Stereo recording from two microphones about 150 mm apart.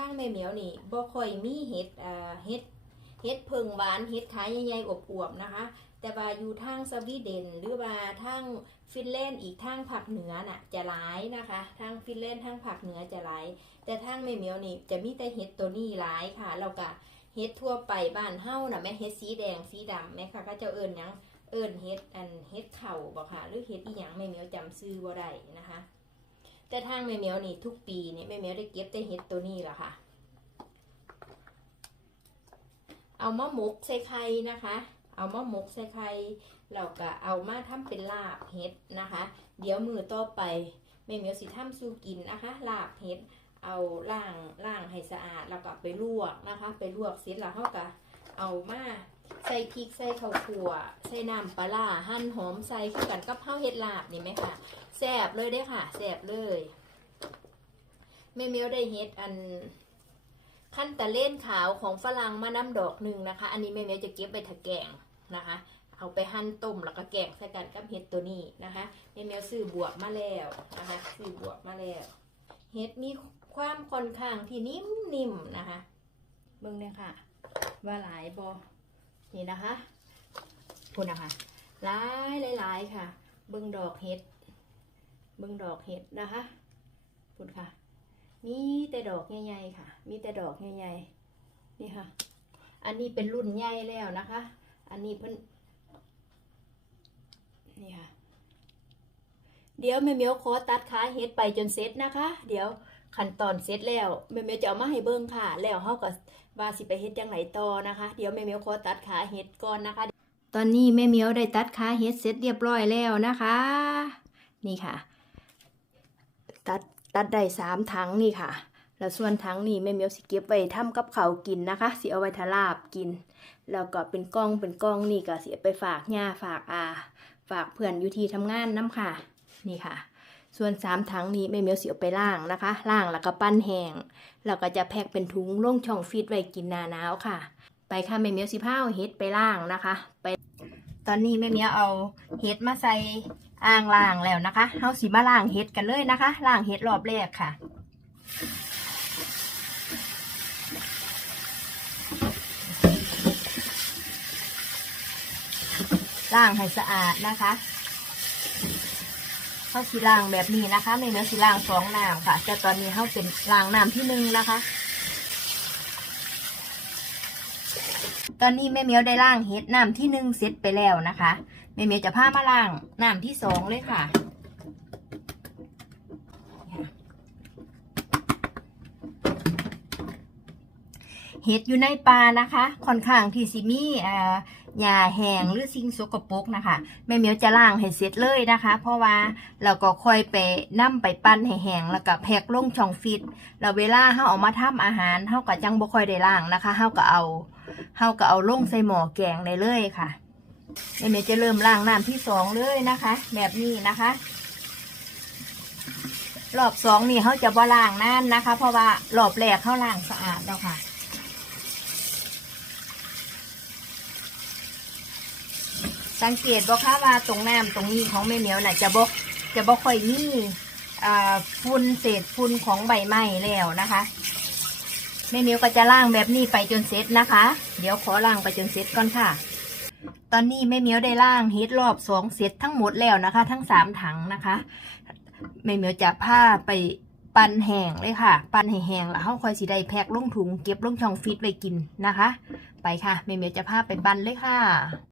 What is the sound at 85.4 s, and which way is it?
Speech, 40° right (ahead or behind).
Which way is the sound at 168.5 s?
15° left (ahead or behind).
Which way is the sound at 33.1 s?
35° right (ahead or behind).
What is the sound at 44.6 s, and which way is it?
A woman's voice, 45° right (ahead or behind).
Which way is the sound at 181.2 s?
15° left (ahead or behind).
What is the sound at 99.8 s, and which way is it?
Speech, 45° right (ahead or behind).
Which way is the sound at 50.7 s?
35° right (ahead or behind).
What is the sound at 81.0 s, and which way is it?
Speech, 50° right (ahead or behind).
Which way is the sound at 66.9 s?
30° right (ahead or behind).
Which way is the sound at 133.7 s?
Centre (ahead or behind).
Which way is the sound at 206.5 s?
15° left (ahead or behind).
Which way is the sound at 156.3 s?
15° left (ahead or behind).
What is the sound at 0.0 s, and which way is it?
Speech, 35° right (ahead or behind).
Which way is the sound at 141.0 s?
15° left (ahead or behind).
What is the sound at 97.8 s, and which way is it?
Speech, 50° right (ahead or behind).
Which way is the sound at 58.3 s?
30° right (ahead or behind).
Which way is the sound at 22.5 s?
40° right (ahead or behind).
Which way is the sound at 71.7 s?
40° right (ahead or behind).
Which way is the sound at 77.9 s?
65° right (ahead or behind).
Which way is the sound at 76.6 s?
55° right (ahead or behind).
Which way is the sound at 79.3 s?
50° right (ahead or behind).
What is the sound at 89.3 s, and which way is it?
Speech, 45° right (ahead or behind).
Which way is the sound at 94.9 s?
45° right (ahead or behind).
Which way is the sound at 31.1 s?
20° right (ahead or behind).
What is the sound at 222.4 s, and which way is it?
Speech, 15° right (ahead or behind).